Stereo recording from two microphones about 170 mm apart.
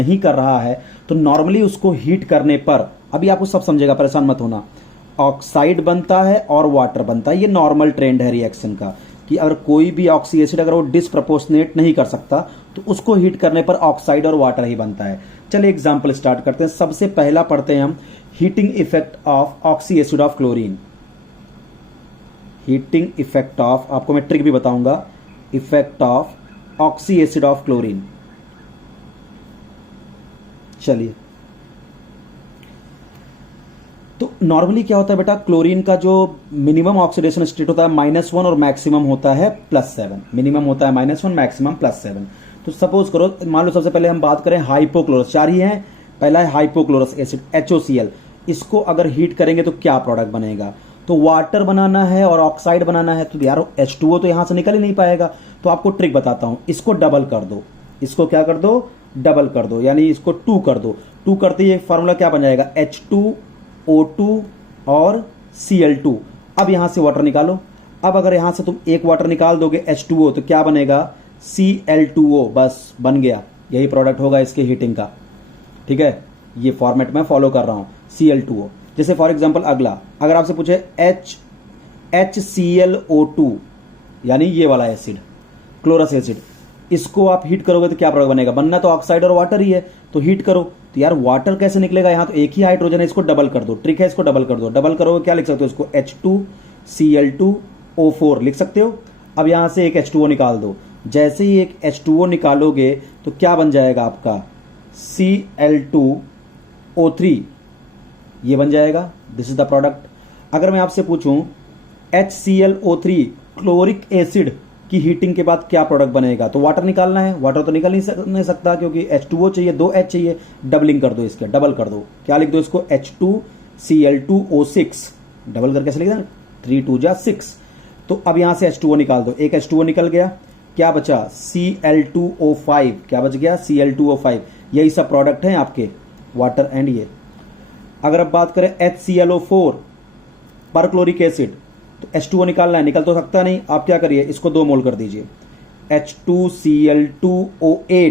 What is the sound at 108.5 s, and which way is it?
Speech, 40° left (ahead or behind).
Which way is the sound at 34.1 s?
45° left (ahead or behind).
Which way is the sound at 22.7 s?
35° left (ahead or behind).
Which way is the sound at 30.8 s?
45° left (ahead or behind).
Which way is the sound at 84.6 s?
40° left (ahead or behind).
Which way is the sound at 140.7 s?
45° left (ahead or behind).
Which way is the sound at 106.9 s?
45° left (ahead or behind).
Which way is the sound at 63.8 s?
40° left (ahead or behind).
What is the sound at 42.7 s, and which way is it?
Speech, 45° left (ahead or behind).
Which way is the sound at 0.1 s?
40° left (ahead or behind).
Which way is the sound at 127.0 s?
40° left (ahead or behind).